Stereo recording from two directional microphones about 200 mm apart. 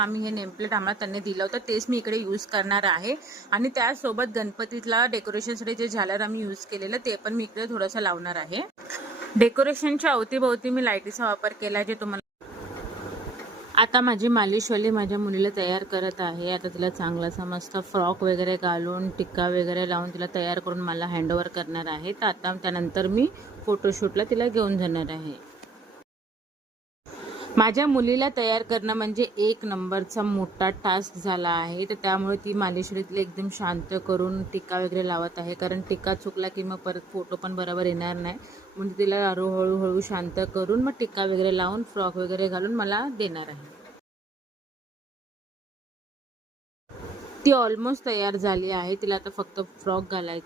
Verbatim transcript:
आम्ही हे नेमप्लेट आम्हाला त्यांनी दिलं होतं तेच मी इकडे यूज करणार आहे. आणि त्यासोबत गणपतीला डेकोरेशनसाठी जे झालर आम्ही यूज केलेलं ते पण मी इकडे थोडंसं लावणार आहे. डेकोरेशनच्या अवतीभोवती मी लाईटीचा वापर केला जे तुम्हाला. आता माझी मालिशवाली माझ्या मुलीला तयार करत आहे. आता तिला चांगलासा मस्त फ्रॉक वगैरे घालून टिक्का वगैरे लावून तिला तयार करून मला हँडओव्हर करणार आहे. तर आता त्यानंतर मी फोटोशूटला तिला घेऊन जाणार आहे. माझ्या मुलीला तयार करणं म्हणजे एक नंबरचा मोठा टास्क झाला आहे. तर त्यामुळे ती मालिशवाली तिला एकदम शांत करून टिक्का वगैरे लावत आहे. कारण टिक्का चुकला की मग परत फोटो पण बरोबर येणार नाही. म्हणजे तिला हळूहळू हळू शांत करून मग टिक्का वगैरे लावून फ्रॉक वगैरे घालून मला देणार आहे. ती ऑलमोस्ट तयार झाली आहे. तिला आता फक्त फ्रॉक घालायचं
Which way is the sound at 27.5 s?
15° right (ahead or behind).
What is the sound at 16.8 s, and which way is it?
A woman's voice, 20° right (ahead or behind).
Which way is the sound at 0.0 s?
20° right (ahead or behind).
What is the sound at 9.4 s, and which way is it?
Speech, 10° right (ahead or behind).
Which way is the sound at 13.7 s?
25° right (ahead or behind).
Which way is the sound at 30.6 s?
20° right (ahead or behind).